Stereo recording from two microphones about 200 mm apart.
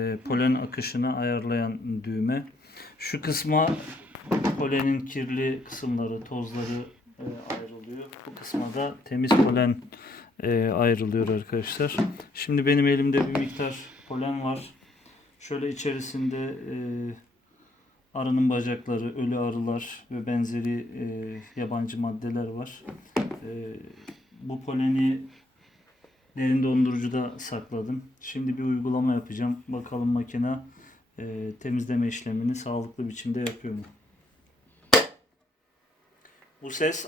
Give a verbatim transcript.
Polen akışını ayarlayan düğme. Şu kısma polenin kirli kısımları, tozları ayrılıyor. Bu kısma da temiz polen ayrılıyor arkadaşlar. Şimdi benim elimde bir miktar polen var. Şöyle içerisinde arının bacakları, ölü arılar ve benzeri yabancı maddeler var. Bu poleni derin dondurucuda sakladım. Şimdi bir uygulama yapacağım. Bakalım makine e, temizleme işlemini sağlıklı biçimde yapıyor mu? Bu ses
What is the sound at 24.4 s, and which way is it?
Speech, 35° left (ahead or behind).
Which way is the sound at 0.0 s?
55° left (ahead or behind).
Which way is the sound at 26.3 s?
45° left (ahead or behind).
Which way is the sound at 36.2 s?
40° left (ahead or behind).